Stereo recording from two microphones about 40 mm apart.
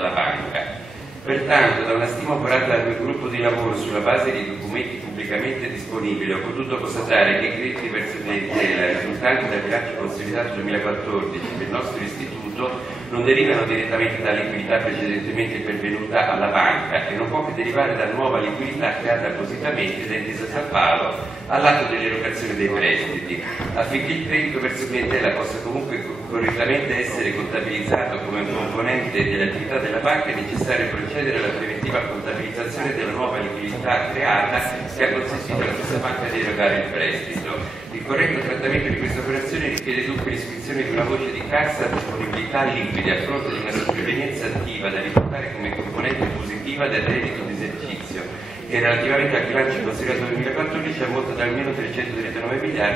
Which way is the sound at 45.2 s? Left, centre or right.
Left.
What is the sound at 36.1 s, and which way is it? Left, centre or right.
A man's voice, centre.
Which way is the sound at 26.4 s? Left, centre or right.
Centre.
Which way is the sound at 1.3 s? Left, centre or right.
Centre.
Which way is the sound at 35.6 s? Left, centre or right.
Centre.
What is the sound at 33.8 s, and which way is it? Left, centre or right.
A man's voice, centre.